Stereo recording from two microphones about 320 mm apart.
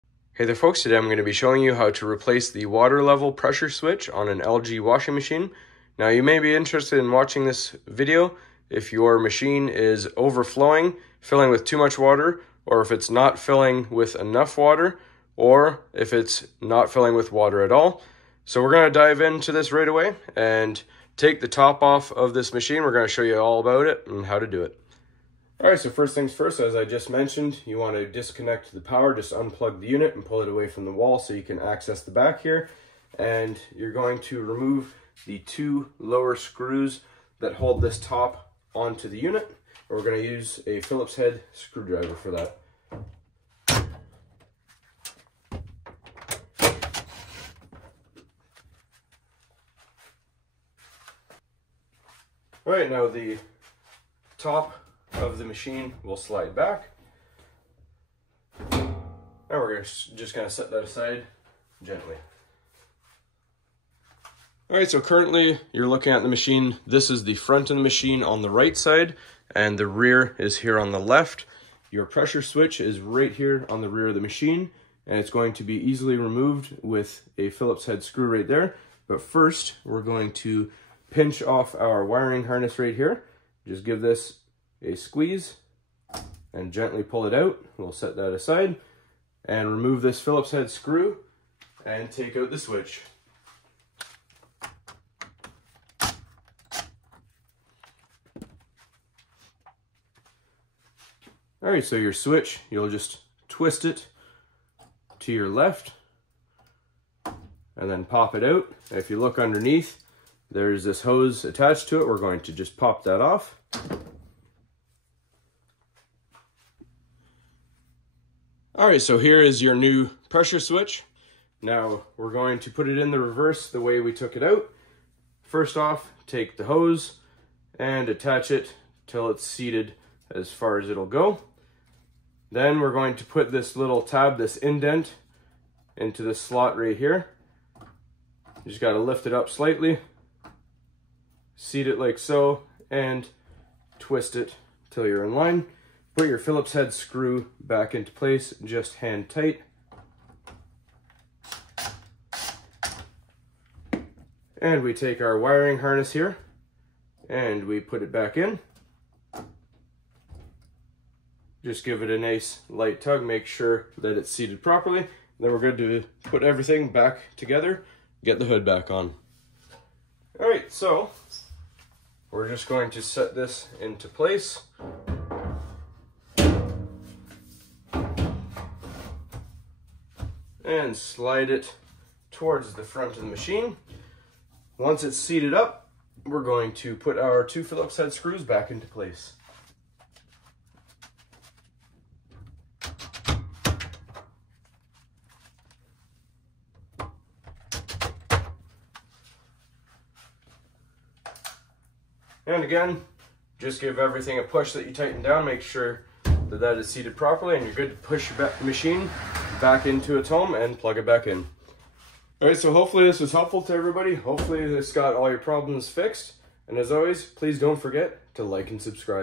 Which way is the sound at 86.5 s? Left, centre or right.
Centre.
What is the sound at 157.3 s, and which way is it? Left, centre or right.
Speech, centre.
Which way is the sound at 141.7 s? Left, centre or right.
Centre.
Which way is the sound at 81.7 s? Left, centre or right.
Centre.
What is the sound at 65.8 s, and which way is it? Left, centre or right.
Speech, centre.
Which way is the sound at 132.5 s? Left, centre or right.
Centre.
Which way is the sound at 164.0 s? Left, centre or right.
Centre.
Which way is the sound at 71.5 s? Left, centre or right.
Left.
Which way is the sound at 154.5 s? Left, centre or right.
Centre.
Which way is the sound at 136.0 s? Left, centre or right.
Centre.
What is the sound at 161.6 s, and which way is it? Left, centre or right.
Speech, centre.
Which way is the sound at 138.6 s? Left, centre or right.
Centre.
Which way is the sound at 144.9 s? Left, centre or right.
Centre.